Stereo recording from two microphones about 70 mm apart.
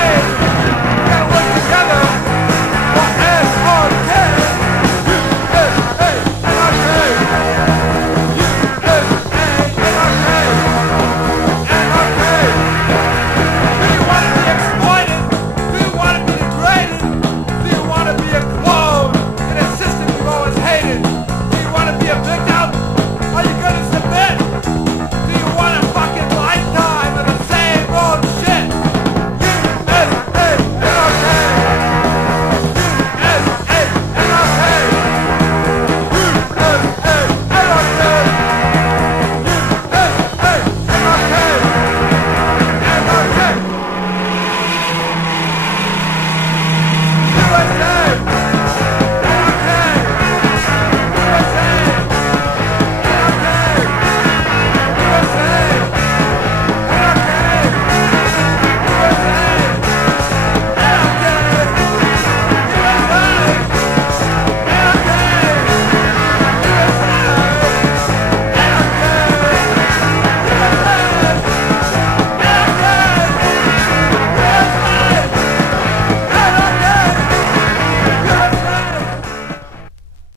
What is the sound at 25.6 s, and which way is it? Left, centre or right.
Music, left.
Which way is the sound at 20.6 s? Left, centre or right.
Left.